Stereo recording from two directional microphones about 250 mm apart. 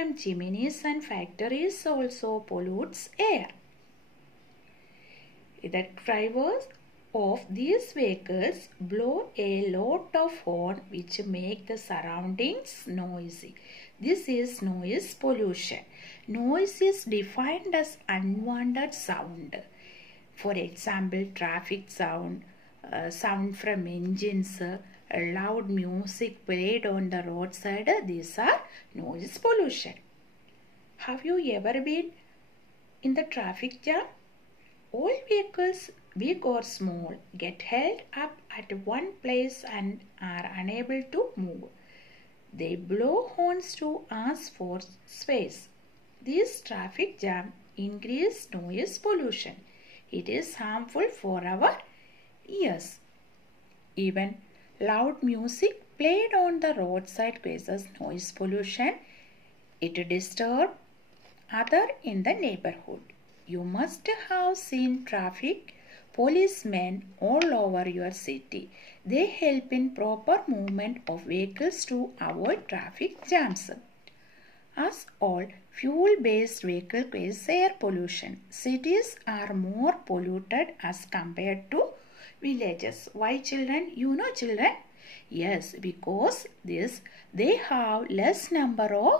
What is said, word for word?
chimneys and factories also pollutes air. The drivers of these vehicles blow a lot of horn which make the surroundings noisy. This is noise pollution. Noise is defined as unwanted sound. For example, traffic sound, uh, sound from engines, uh, loud music played on the roadside. These are noise pollution. Have you ever been in the traffic jam? All vehicles, big or small, get held up at one place and are unable to move. They blow horns to ask for space. This traffic jam increases noise pollution. It is harmful for our ears. Even loud music played on the roadside causes noise pollution. It disturbs others in the neighborhood. You must have seen traffic policemen all over your city. They help in proper movement of vehicles to avoid traffic jams. As all fuel-based vehicles cause air pollution, cities are more polluted as compared to villages. Why, children? You know, children? Yes, because this they have less number of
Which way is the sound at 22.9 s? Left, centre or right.
Left.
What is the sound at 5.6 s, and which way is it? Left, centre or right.
A woman's voice, left.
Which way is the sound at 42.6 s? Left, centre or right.
Left.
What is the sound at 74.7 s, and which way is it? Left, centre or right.
Speech, left.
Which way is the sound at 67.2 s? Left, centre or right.
Left.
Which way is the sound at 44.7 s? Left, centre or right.
Left.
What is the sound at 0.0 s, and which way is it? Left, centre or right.
A woman's voice, left.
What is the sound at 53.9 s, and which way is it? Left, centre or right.
A woman's voice, left.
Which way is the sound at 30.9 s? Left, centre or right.
Left.